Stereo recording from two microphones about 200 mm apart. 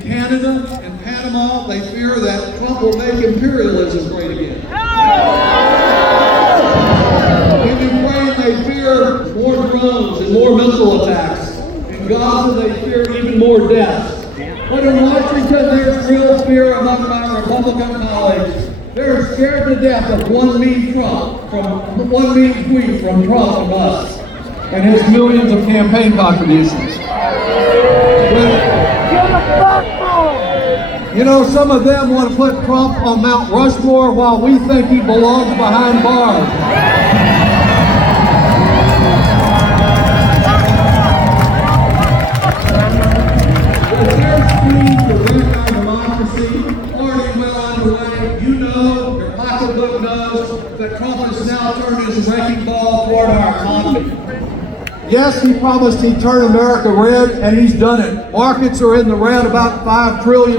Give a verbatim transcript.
Canada and Panama, they fear that Trump will make imperialism great again. In Ukraine, they fear more drones and more missile attacks. In Gaza, they fear even more deaths. But in Washington, there's real fear among my Republican colleagues. They're scared to death of one mean Trump, from one mean tweet from Trump and us, and his millions of campaign contributions. You know, some of them want to put Trump on Mount Rushmore while we think he belongs behind bars. With their scheme to wreck our democracy already well underway, you know, your pocketbook knows that Trump has now turned his wrecking ball toward our economy. Yes, he promised he'd turn America red, and he's done it. Markets are in the red about five trillion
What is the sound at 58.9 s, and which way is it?
A man's voice, 10° right (ahead or behind).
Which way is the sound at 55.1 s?
20° left (ahead or behind).